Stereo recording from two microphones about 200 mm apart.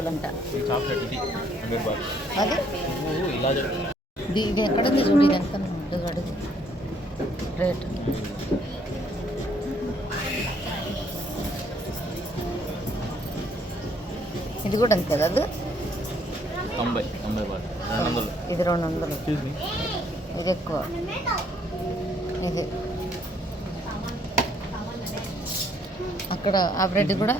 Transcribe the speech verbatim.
అది ఇది ఎక్కడుంది చూడు, ఇది ఎంత పడుతుంది రేట్. ఇది కూడా అంతే కదా, తొంభై తొంభై బాట్. ఇది రెండు వందలు, ఇది ఎక్కువ. ఇది అక్కడ ఆ బ్రెడ్ కూడా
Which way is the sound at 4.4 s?
20° left (ahead or behind).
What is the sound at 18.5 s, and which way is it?
Speech, 15° left (ahead or behind).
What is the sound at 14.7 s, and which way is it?
A woman's voice, 15° left (ahead or behind).